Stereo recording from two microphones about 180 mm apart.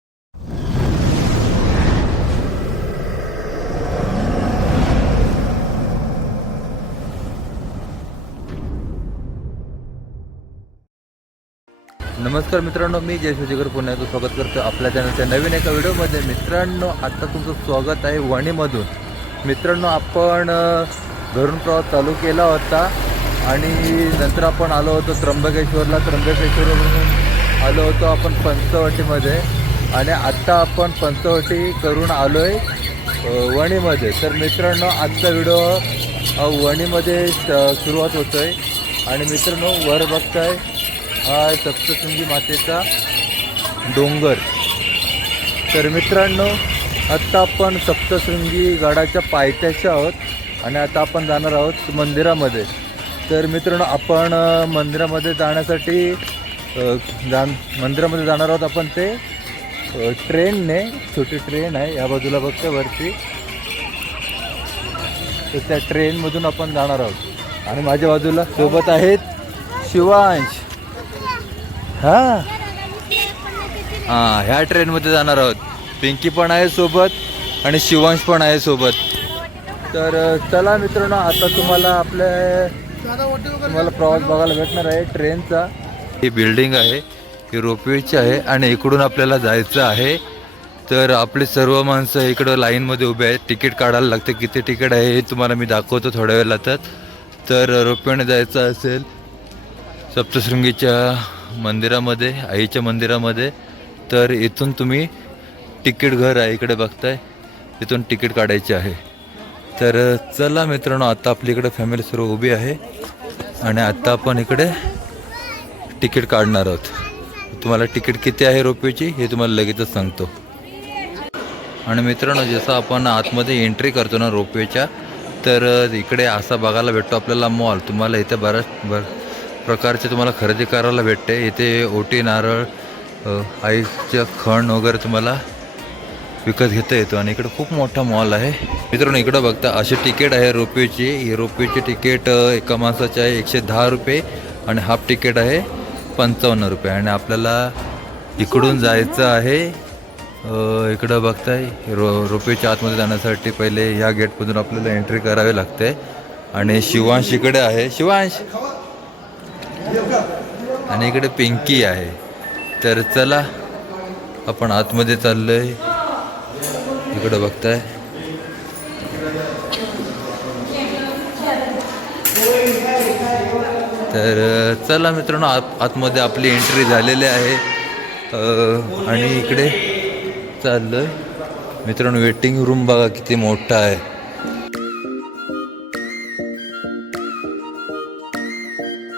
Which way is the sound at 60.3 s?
10° right (ahead or behind).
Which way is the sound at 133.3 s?
15° right (ahead or behind).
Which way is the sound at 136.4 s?
5° right (ahead or behind).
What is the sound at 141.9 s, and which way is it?
Speech, 5° right (ahead or behind).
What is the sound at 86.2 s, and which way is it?
Speech, centre (ahead or behind).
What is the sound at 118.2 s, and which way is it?
Speech, centre (ahead or behind).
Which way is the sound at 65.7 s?
5° right (ahead or behind).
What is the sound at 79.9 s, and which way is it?
Speech, 10° right (ahead or behind).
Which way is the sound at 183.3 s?
10° right (ahead or behind).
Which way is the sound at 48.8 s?
10° right (ahead or behind).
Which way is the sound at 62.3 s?
10° left (ahead or behind).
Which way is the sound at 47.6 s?
5° left (ahead or behind).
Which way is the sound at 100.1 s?
Centre (ahead or behind).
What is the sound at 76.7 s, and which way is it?
Speech, 15° right (ahead or behind).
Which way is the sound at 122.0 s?
Centre (ahead or behind).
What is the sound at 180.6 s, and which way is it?
A man's voice, 25° right (ahead or behind).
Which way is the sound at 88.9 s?
Centre (ahead or behind).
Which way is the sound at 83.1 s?
55° left (ahead or behind).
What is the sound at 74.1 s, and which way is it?
Speech, 10° left (ahead or behind).